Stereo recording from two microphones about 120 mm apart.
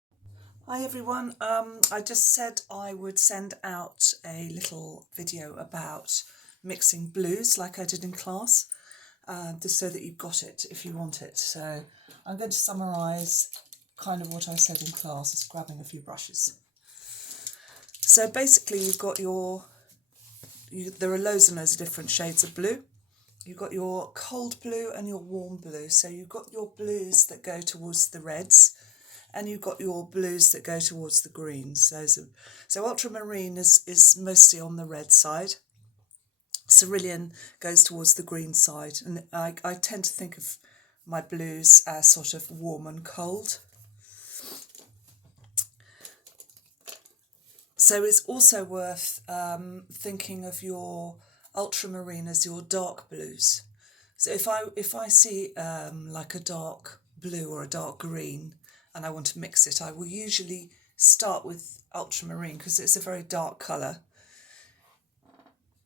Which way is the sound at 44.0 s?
15° left (ahead or behind).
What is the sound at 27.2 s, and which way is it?
Speech, centre (ahead or behind).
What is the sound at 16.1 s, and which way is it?
Speech, 45° right (ahead or behind).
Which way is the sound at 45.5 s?
Centre (ahead or behind).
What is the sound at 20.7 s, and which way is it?
Speech, 5° right (ahead or behind).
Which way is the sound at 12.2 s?
65° right (ahead or behind).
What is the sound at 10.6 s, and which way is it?
Speech, 15° right (ahead or behind).